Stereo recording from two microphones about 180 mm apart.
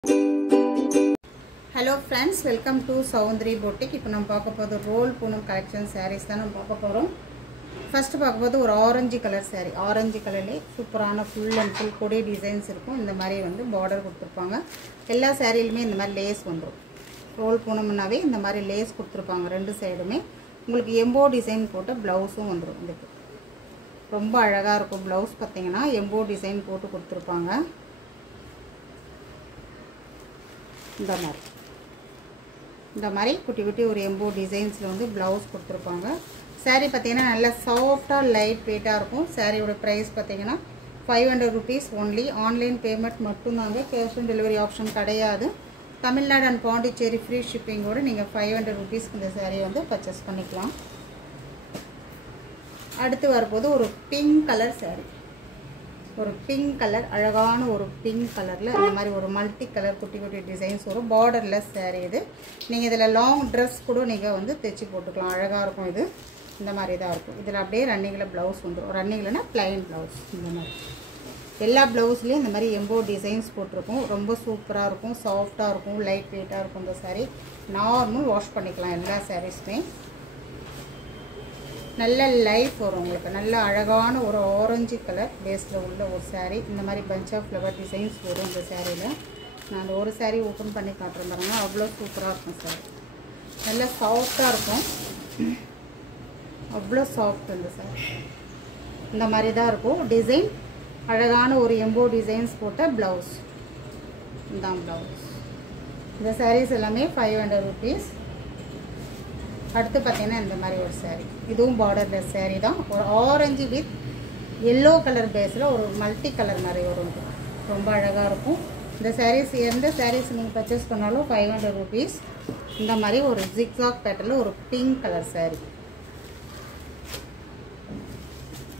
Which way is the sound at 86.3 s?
50° right (ahead or behind).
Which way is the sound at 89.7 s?
55° right (ahead or behind).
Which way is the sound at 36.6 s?
50° right (ahead or behind).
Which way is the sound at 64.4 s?
50° right (ahead or behind).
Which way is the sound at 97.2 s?
50° right (ahead or behind).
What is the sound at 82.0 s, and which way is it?
A woman's voice, 55° right (ahead or behind).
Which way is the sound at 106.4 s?
50° right (ahead or behind).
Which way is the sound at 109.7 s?
55° right (ahead or behind).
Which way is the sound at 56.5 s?
45° right (ahead or behind).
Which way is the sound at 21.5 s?
50° right (ahead or behind).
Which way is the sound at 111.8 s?
50° right (ahead or behind).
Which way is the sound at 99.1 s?
45° right (ahead or behind).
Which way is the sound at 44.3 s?
50° right (ahead or behind).